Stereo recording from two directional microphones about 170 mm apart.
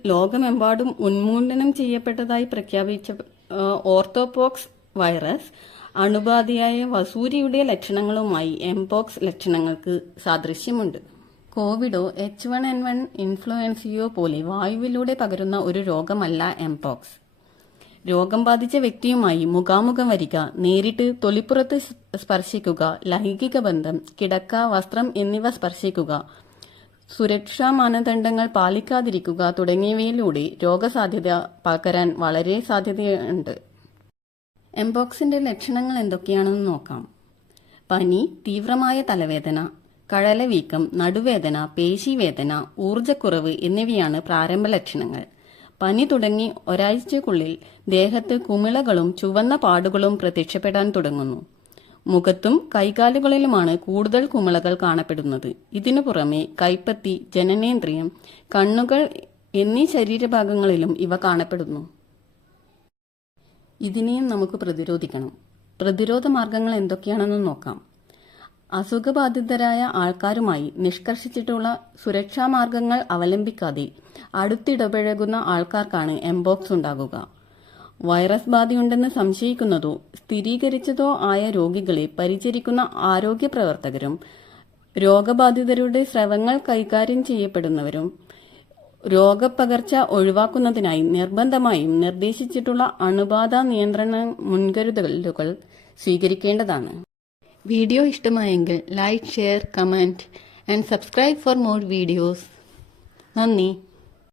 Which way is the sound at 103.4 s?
35° left (ahead or behind).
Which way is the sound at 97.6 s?
40° left (ahead or behind).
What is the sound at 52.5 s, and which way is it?
A woman's voice, 40° left (ahead or behind).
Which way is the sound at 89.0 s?
30° left (ahead or behind).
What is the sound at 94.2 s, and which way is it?
Speech, 15° left (ahead or behind).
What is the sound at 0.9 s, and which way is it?
Speech, 30° left (ahead or behind).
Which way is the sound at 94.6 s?
25° left (ahead or behind).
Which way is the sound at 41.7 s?
40° left (ahead or behind).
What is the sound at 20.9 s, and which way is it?
A woman's voice, 30° left (ahead or behind).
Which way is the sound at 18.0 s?
40° left (ahead or behind).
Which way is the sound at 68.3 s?
25° left (ahead or behind).